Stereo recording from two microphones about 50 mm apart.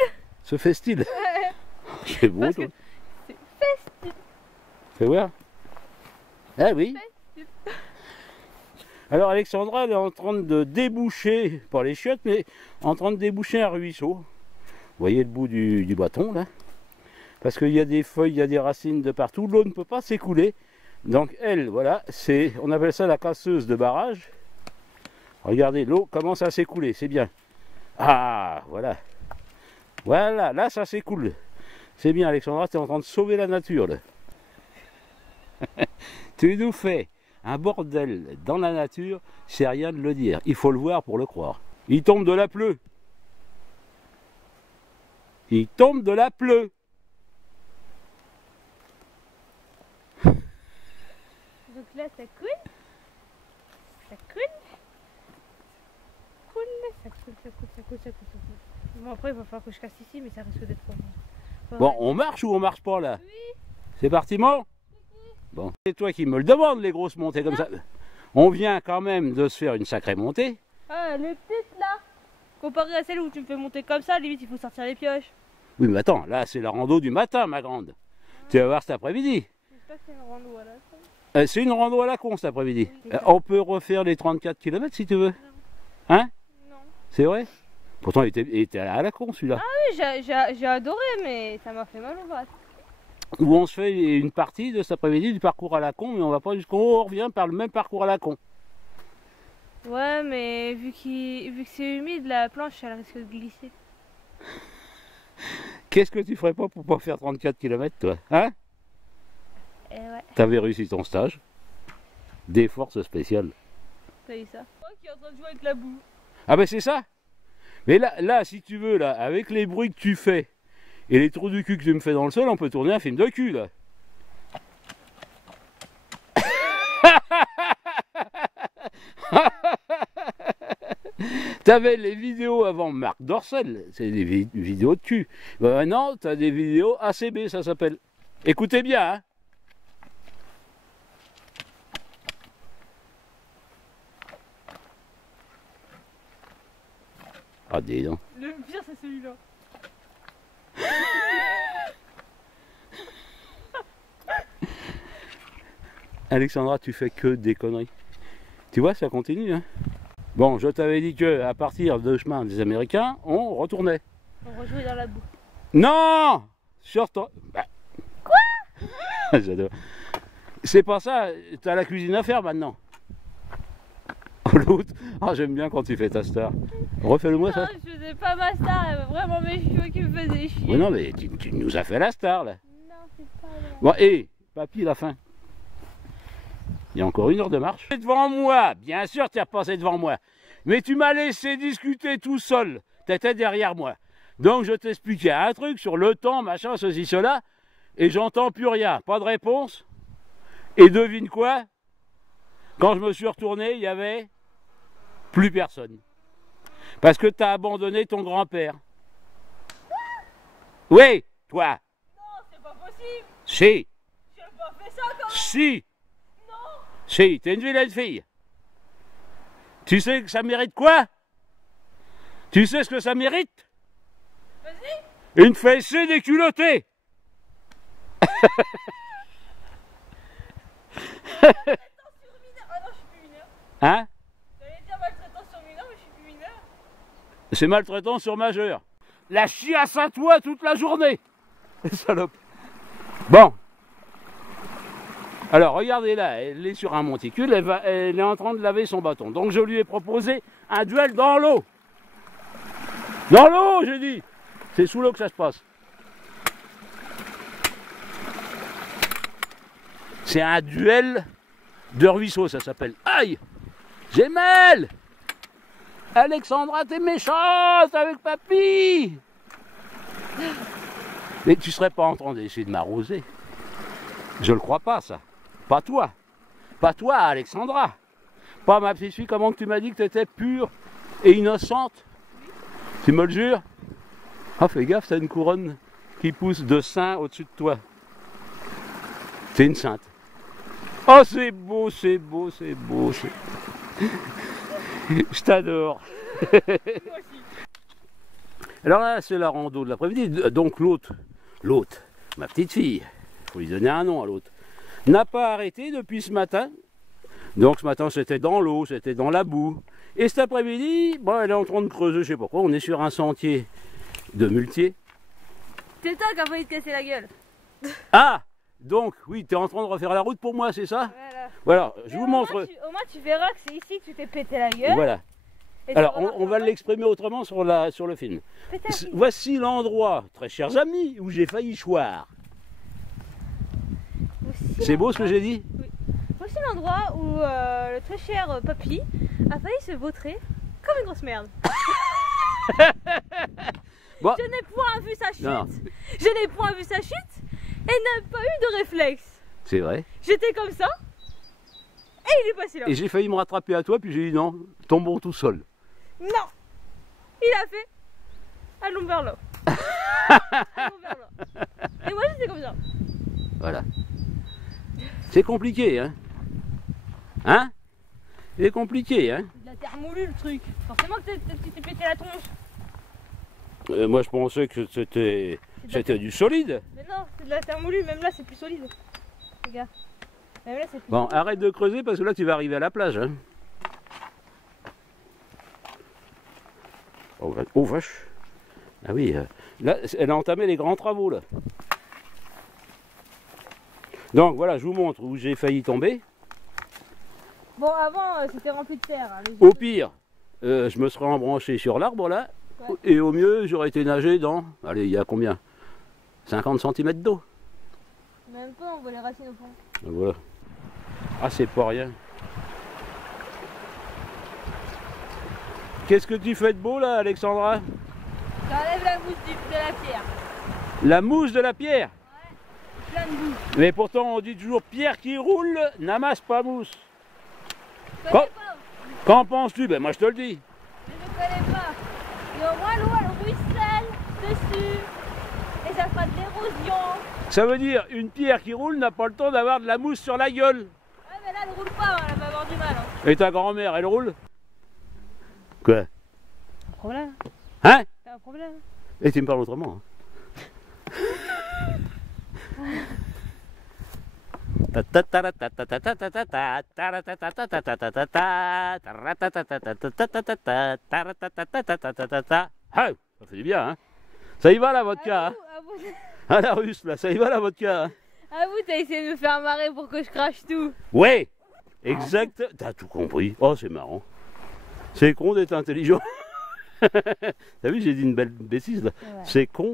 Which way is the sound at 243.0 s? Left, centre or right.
Right.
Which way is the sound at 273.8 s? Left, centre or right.
Right.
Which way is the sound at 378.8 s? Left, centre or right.
Right.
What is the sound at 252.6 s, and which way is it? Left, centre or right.
Stream, right.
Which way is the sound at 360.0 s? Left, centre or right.
Centre.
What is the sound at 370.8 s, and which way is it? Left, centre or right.
Speech, right.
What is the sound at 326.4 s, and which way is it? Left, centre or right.
Speech, centre.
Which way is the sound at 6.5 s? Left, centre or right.
Centre.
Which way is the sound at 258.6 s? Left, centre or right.
Right.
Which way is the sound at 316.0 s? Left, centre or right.
Right.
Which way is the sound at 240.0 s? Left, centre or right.
Right.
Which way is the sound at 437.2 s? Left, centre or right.
Centre.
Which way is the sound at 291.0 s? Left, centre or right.
Centre.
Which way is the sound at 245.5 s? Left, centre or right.
Centre.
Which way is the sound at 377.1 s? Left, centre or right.
Right.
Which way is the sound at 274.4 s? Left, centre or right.
Centre.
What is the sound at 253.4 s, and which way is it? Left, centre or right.
A man's voice, right.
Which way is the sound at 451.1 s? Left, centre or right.
Centre.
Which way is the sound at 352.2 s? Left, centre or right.
Centre.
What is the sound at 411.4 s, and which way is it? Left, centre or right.
Speech, centre.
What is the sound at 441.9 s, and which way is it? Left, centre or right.
Speech, centre.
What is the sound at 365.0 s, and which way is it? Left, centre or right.
Speech, centre.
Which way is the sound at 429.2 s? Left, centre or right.
Centre.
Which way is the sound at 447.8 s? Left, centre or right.
Centre.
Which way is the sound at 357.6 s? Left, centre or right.
Right.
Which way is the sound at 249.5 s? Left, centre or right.
Right.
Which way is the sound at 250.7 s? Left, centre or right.
Right.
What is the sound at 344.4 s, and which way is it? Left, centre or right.
A man's voice, right.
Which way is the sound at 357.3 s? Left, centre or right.
Centre.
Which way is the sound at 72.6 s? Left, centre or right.
Centre.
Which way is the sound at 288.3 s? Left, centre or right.
Right.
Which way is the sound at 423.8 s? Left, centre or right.
Right.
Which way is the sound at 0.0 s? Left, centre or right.
Centre.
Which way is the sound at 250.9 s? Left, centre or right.
Right.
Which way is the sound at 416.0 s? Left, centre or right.
Centre.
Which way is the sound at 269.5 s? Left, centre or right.
Right.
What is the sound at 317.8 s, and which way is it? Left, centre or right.
Speech, centre.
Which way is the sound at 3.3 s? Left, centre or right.
Centre.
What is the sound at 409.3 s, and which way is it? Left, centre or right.
Speech, right.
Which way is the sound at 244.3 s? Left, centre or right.
Right.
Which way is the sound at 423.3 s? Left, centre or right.
Centre.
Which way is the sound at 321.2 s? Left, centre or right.
Centre.